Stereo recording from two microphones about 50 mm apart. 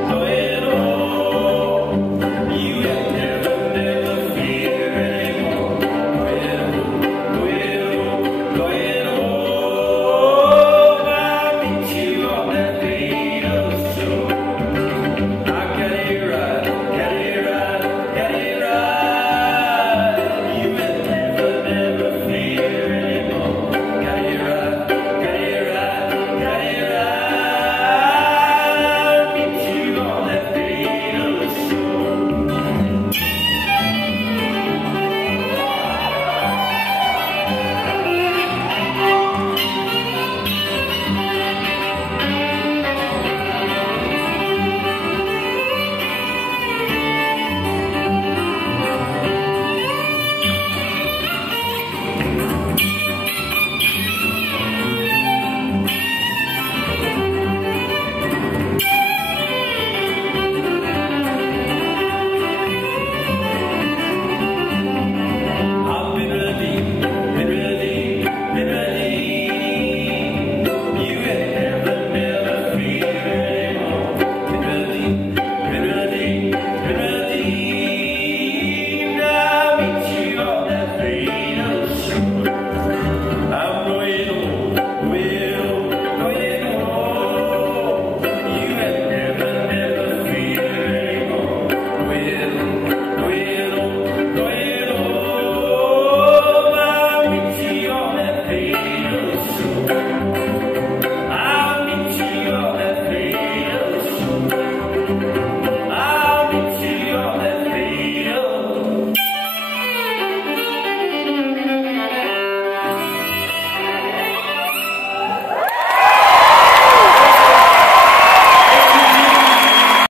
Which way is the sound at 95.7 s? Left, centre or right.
Right.